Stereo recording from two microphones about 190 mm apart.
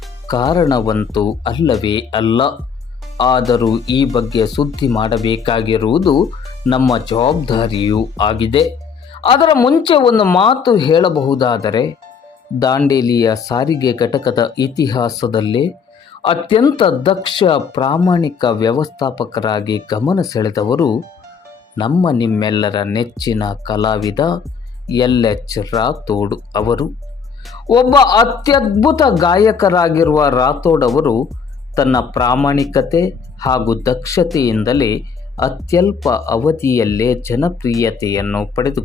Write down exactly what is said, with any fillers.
ಕಾರಣವಂತೂ ಅಲ್ಲವೇ ಅಲ್ಲ. ಆದರೂ ಈ ಬಗ್ಗೆ ಸುದ್ದಿ ಮಾಡಬೇಕಾಗಿರುವುದು ನಮ್ಮ ಜವಾಬ್ದಾರಿಯೂ ಆಗಿದೆ. ಅದರ ಮುಂಚೆ ಒಂದು ಮಾತು ಹೇಳಬಹುದಾದರೆ, ದಾಂಡೇಲಿಯ ಸಾರಿಗೆ ಘಟಕದ ಇತಿಹಾಸದಲ್ಲೇ ಅತ್ಯಂತ ದಕ್ಷ ಪ್ರಾಮಾಣಿಕ ವ್ಯವಸ್ಥಾಪಕರಾಗಿ ಗಮನ ಸೆಳೆದವರು ನಮ್ಮ ನಿಮ್ಮೆಲ್ಲರ ನೆಚ್ಚಿನ ಕಲಾವಿದ ಎಲ್ ಎಚ್ ರಾಥೋಡ್ ಅವರು. ಒಬ್ಬ ಅತ್ಯದ್ಭುತ ಗಾಯಕರಾಗಿರುವ ರಾಥೋಡ್ ಅವರು ತನ್ನ ಪ್ರಾಮಾಣಿಕತೆ ಹಾಗೂ ದಕ್ಷತೆಯಿಂದಲೇ ಅತ್ಯಲ್ಪ ಅವಧಿಯಲ್ಲೇ ಜನಪ್ರಿಯತೆಯನ್ನು ಪಡೆದು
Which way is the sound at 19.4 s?
20° left (ahead or behind).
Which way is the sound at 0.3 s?
20° left (ahead or behind).